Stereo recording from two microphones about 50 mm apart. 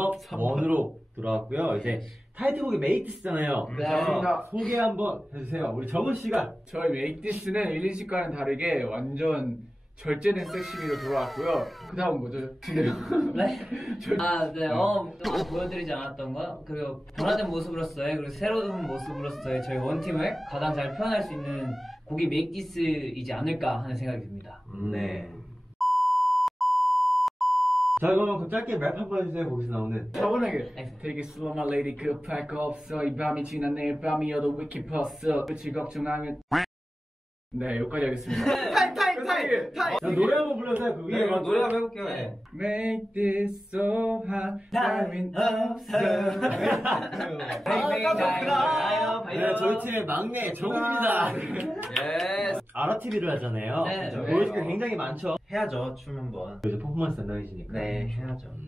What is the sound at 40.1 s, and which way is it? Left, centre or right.
Speech, centre.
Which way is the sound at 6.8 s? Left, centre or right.
Centre.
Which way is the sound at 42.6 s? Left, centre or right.
Right.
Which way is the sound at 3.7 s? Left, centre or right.
Centre.